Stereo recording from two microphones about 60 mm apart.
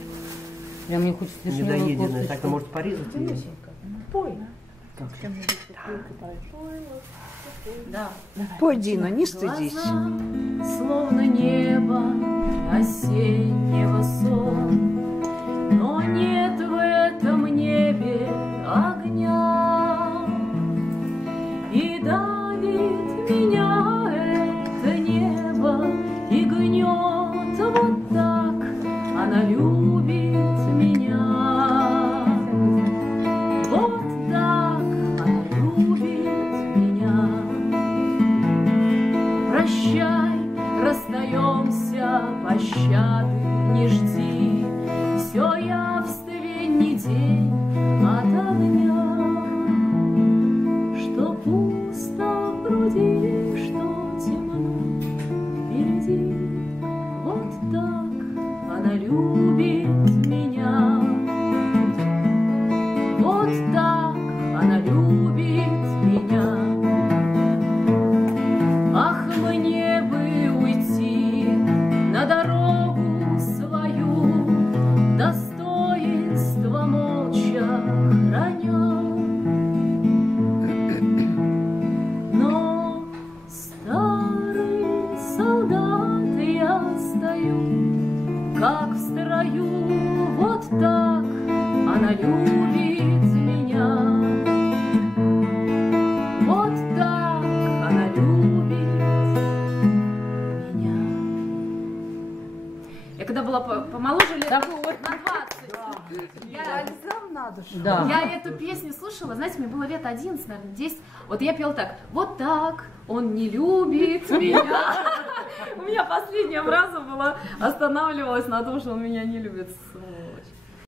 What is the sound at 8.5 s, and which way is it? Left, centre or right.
Music, centre.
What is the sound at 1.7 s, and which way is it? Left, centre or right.
Speech, right.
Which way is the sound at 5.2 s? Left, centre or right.
Right.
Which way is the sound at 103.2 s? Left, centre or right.
Centre.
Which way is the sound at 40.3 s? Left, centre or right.
Centre.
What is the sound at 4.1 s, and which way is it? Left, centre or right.
Music, centre.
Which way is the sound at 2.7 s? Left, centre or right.
Right.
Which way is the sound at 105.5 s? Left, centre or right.
Right.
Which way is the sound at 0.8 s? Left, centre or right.
Left.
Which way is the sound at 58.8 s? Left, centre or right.
Centre.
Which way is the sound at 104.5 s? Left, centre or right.
Right.